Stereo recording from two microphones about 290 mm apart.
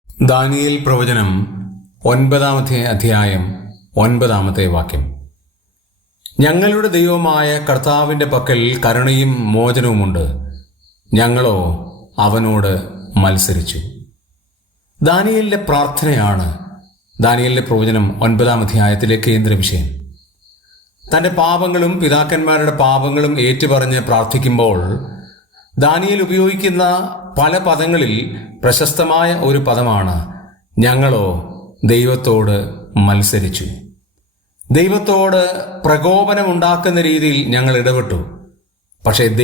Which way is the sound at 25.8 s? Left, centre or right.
Centre.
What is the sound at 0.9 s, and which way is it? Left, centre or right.
A man's voice, left.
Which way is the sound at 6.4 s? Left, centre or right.
Centre.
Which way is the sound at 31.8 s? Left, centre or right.
Centre.